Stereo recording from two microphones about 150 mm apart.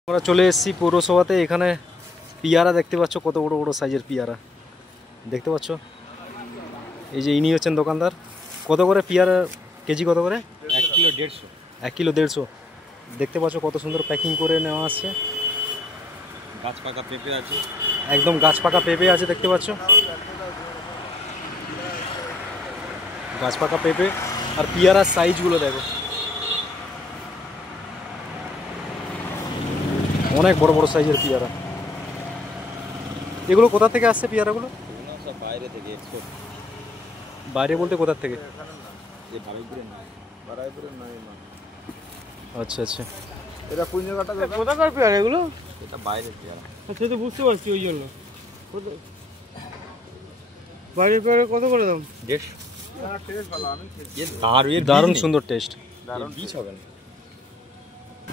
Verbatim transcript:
আমরা চলে এসেছি পৌরসভাতে। এখানে পিয়ারা দেখতে পাচ্ছ, কত বড় বড় সাইজের পিয়ারা দেখতে পাচ্ছ। এই যে ইনি হচ্ছেন দোকানদার। কত করে পিয়ারা কেজি? কত করে? এক কিলো দেড়শো। এক কিলো দেড়শো। দেখতে পাচ্ছ কত সুন্দর প্যাকিং করে নেওয়া আসছে। গাছ পাকা পেঁপে আছে, একদম গাছ পাকা পেঁপে আছে দেখতে পাচ্ছ, গাছ পাকা পেঁপে। আর পিয়ারার সাইজগুলো দেখো, অনেক বড় বড় সাইজের পিয়ারা। এগুলো কোথা থেকে আসছে পিয়ারাগুলো? বাইরে থেকে। বাইরে বলতে কোথা থেকে? আচ্ছা আচ্ছা, এটা কোথাকার পেয়ারা এগুলো? এটা বাইরের পেয়ারা। আচ্ছা, তো বুঝতে পারছি, ওই জন্য বাইরের পেয়ারা কত করে দাম? দেড়শো। দারুণ সুন্দর টেস্ট, দারুণ বীজ হবে না।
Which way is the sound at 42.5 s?
5° right (ahead or behind).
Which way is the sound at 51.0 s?
60° right (ahead or behind).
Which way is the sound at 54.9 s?
5° right (ahead or behind).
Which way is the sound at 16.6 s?
40° right (ahead or behind).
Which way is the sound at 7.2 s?
Centre (ahead or behind).